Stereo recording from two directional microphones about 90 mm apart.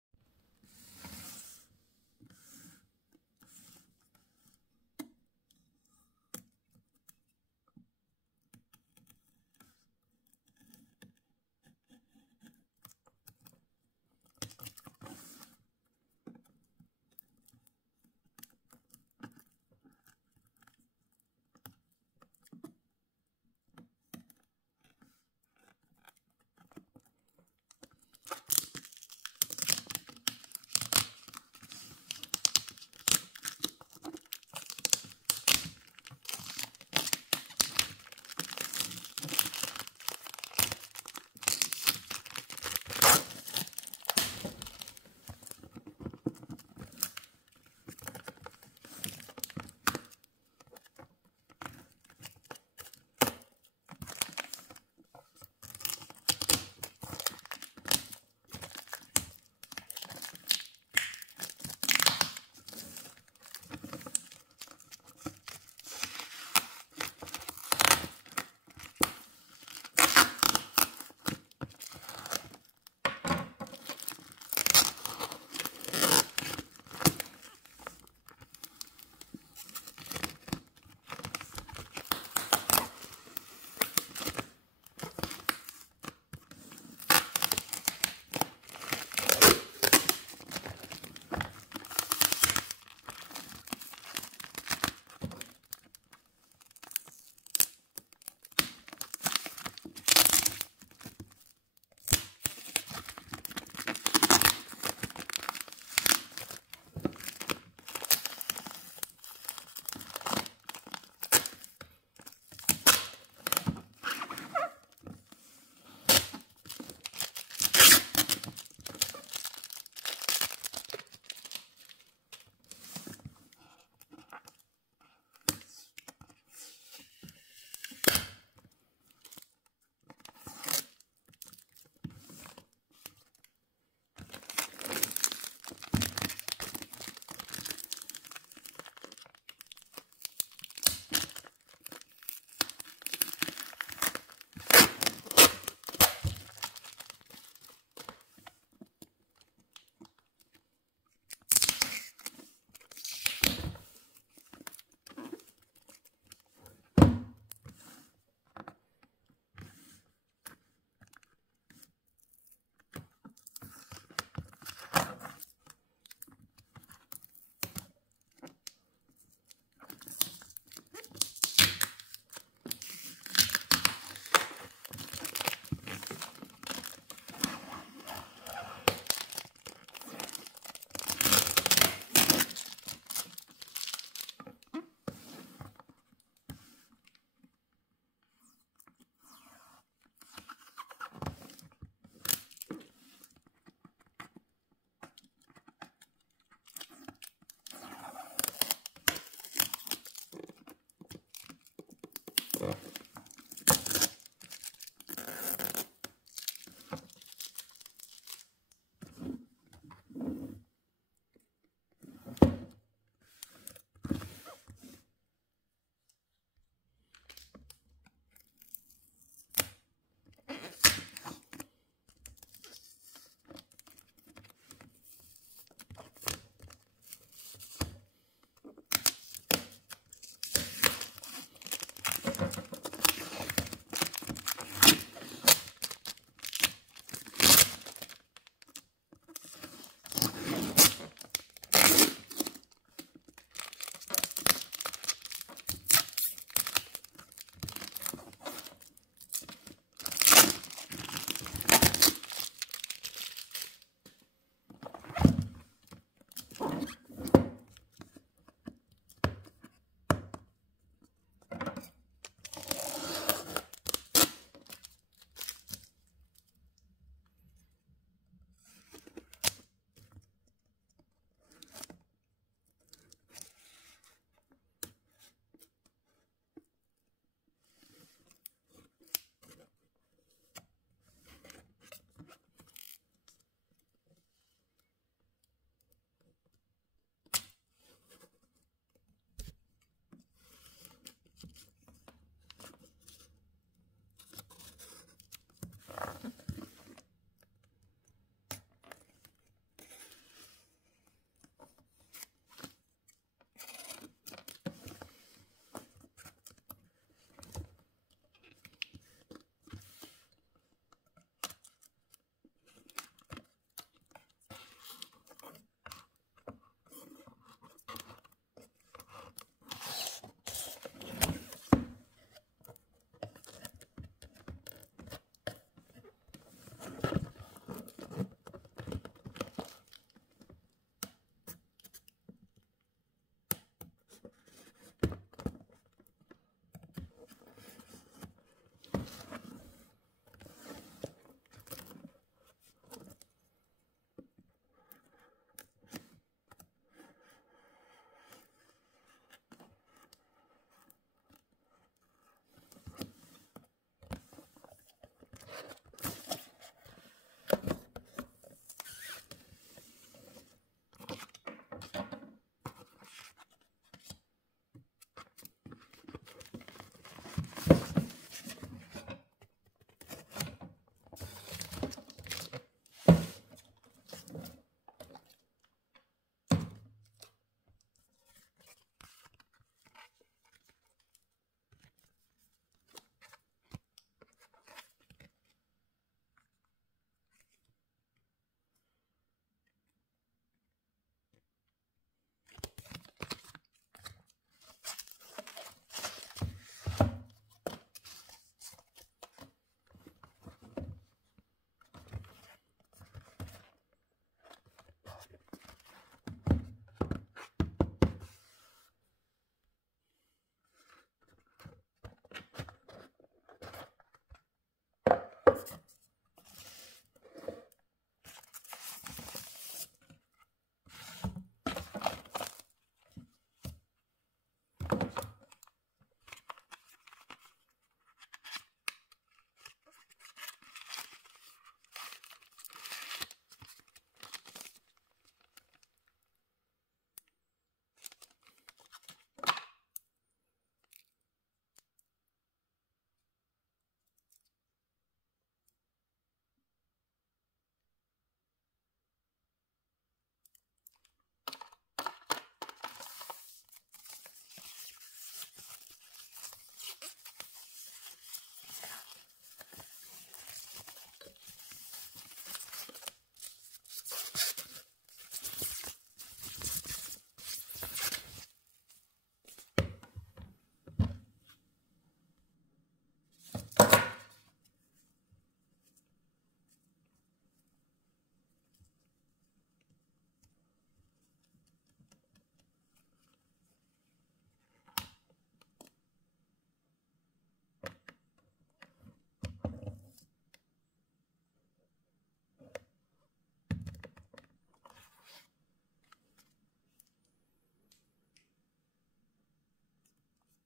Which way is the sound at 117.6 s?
5° right (ahead or behind).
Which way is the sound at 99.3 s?
15° right (ahead or behind).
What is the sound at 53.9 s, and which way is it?
Crumpling, 25° left (ahead or behind).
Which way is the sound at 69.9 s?
5° left (ahead or behind).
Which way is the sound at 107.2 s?
10° left (ahead or behind).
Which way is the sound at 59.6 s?
45° left (ahead or behind).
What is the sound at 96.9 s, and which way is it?
Tearing, 10° left (ahead or behind).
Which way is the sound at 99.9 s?
5° left (ahead or behind).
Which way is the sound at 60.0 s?
40° left (ahead or behind).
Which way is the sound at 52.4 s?
15° left (ahead or behind).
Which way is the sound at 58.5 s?
25° left (ahead or behind).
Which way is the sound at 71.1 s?
35° left (ahead or behind).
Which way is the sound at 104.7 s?
25° left (ahead or behind).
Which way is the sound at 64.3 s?
5° left (ahead or behind).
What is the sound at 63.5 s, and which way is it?
Patter, centre (ahead or behind).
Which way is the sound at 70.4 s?
20° left (ahead or behind).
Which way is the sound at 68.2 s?
15° left (ahead or behind).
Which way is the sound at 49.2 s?
5° left (ahead or behind).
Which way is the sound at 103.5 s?
20° left (ahead or behind).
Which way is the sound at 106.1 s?
40° left (ahead or behind).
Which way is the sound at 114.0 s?
10° left (ahead or behind).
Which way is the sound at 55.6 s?
25° left (ahead or behind).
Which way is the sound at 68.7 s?
5° right (ahead or behind).